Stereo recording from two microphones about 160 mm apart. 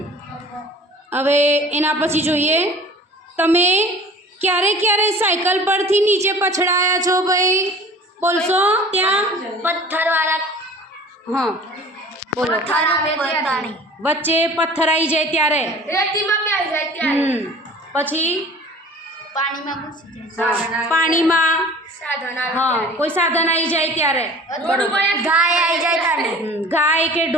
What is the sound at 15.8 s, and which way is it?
A woman's voice, 15° left (ahead or behind).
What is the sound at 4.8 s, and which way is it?
Speech, 15° right (ahead or behind).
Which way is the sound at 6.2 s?
15° right (ahead or behind).